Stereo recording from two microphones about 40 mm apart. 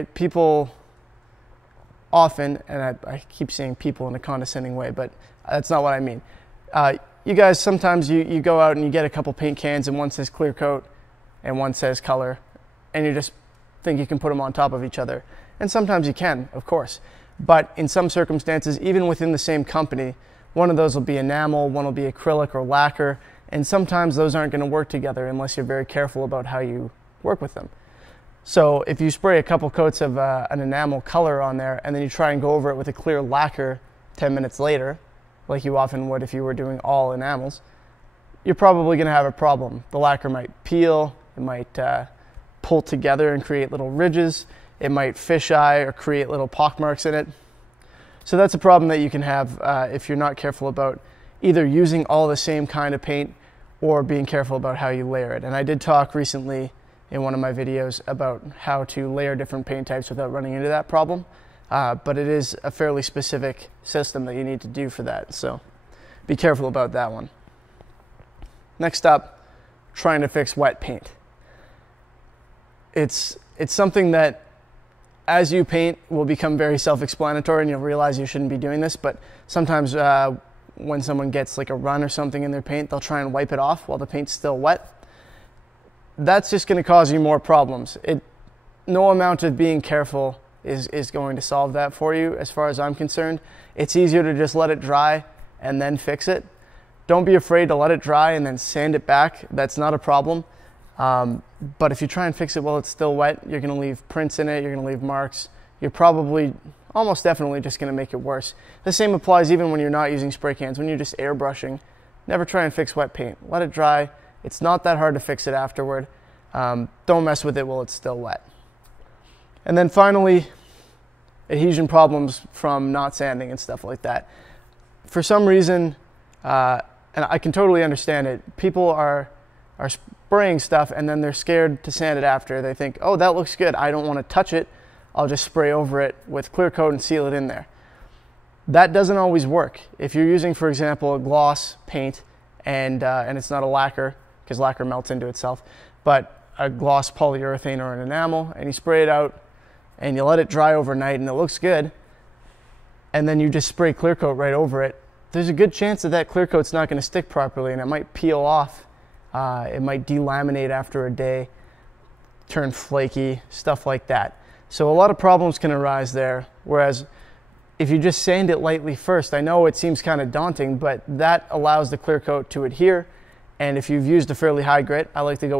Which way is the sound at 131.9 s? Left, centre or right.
Centre.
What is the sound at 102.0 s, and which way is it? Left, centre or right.
Speech, right.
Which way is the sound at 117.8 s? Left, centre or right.
Right.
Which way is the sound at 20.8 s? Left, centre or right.
Right.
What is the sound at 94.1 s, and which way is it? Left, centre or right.
Speech, right.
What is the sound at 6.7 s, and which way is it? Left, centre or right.
A man's voice, centre.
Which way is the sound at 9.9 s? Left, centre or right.
Right.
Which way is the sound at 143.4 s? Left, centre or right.
Right.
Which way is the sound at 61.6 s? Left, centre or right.
Centre.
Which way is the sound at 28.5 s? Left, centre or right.
Centre.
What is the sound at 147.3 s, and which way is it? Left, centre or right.
Speech, right.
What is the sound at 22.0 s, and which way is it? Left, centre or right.
Speech, right.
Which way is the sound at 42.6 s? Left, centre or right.
Centre.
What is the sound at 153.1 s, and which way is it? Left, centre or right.
Speech, centre.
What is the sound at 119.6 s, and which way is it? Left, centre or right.
Speech, centre.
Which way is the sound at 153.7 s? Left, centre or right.
Centre.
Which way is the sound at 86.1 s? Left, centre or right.
Centre.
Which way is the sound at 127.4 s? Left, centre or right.
Right.